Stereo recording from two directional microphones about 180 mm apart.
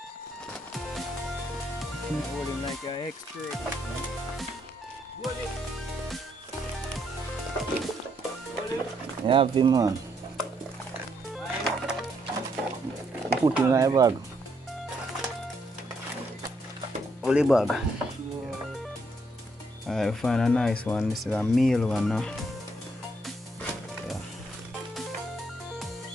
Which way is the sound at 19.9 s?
Centre (ahead or behind).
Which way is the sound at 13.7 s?
20° right (ahead or behind).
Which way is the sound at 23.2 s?
Centre (ahead or behind).